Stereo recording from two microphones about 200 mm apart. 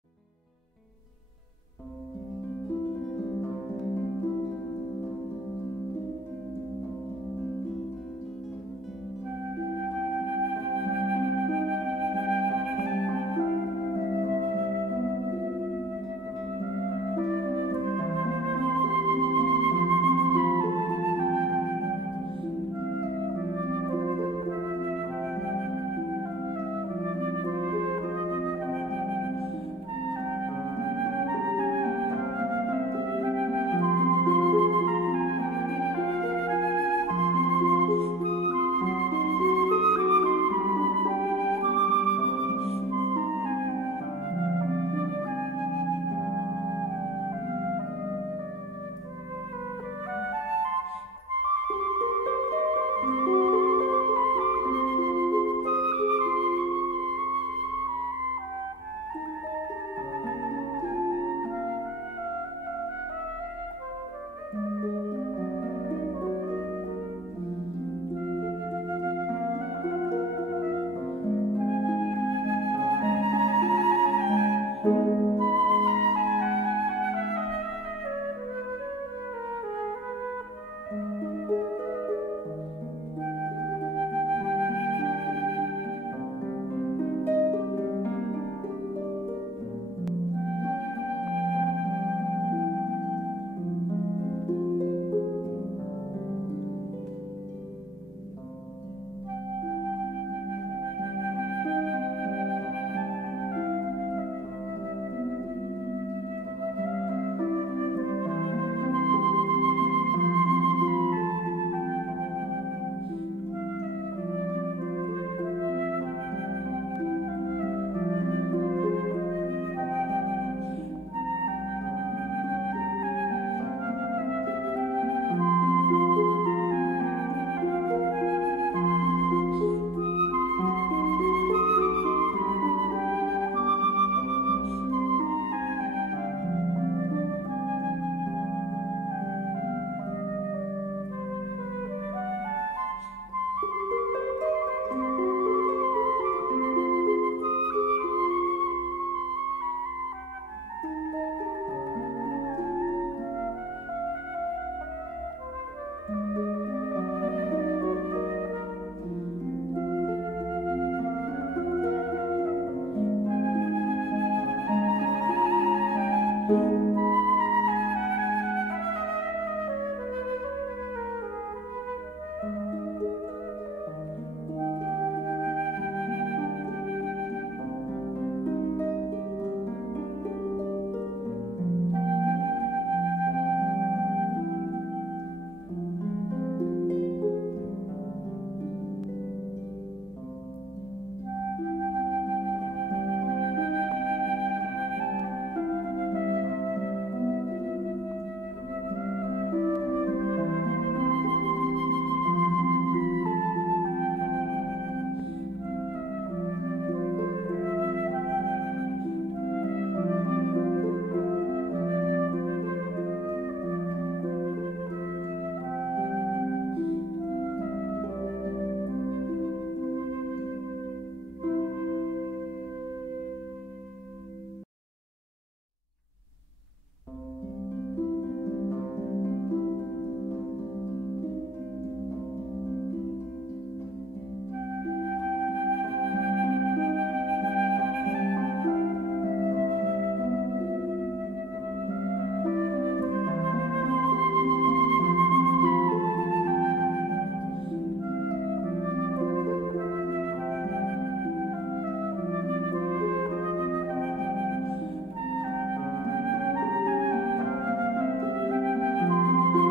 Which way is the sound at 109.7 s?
Centre (ahead or behind).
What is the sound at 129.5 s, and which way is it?
Music, centre (ahead or behind).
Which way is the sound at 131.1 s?
Centre (ahead or behind).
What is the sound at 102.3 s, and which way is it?
Flute, centre (ahead or behind).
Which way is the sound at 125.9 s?
15° left (ahead or behind).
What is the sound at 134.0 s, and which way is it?
Music, centre (ahead or behind).